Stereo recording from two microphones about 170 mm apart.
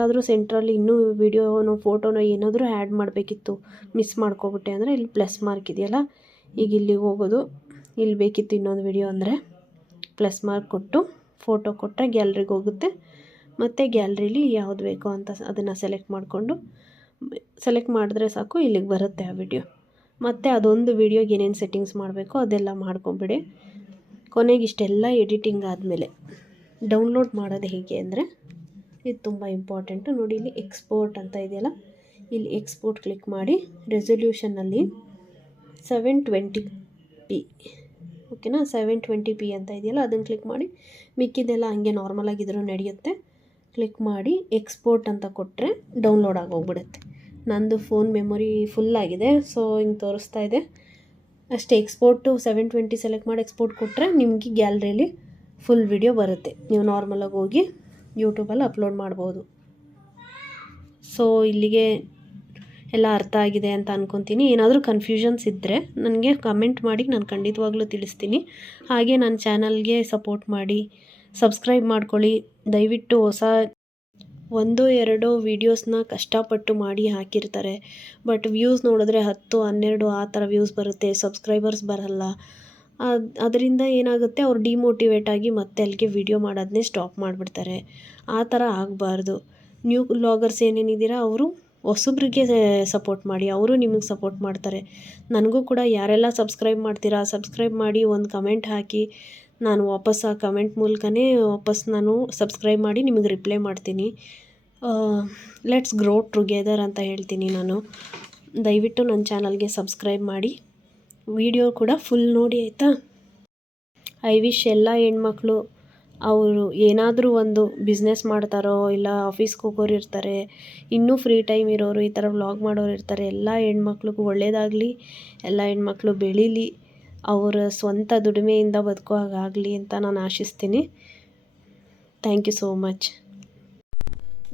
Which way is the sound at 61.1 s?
Centre (ahead or behind).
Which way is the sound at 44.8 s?
Centre (ahead or behind).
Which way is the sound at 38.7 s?
Centre (ahead or behind).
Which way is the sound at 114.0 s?
5° right (ahead or behind).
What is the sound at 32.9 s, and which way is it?
A woman's voice, 5° right (ahead or behind).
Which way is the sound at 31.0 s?
5° right (ahead or behind).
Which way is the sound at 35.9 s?
Centre (ahead or behind).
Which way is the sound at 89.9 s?
10° left (ahead or behind).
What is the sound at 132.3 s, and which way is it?
Speech, 10° right (ahead or behind).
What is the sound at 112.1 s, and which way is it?
Speech, 5° left (ahead or behind).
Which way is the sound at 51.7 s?
Centre (ahead or behind).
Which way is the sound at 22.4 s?
5° right (ahead or behind).